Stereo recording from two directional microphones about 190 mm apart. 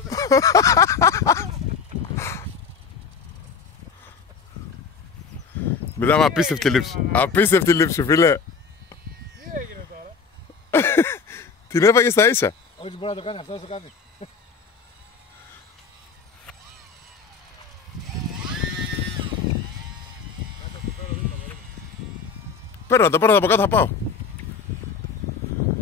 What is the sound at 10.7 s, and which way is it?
Speech, 10° left (ahead or behind).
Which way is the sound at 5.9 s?
5° left (ahead or behind).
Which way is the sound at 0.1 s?
20° left (ahead or behind).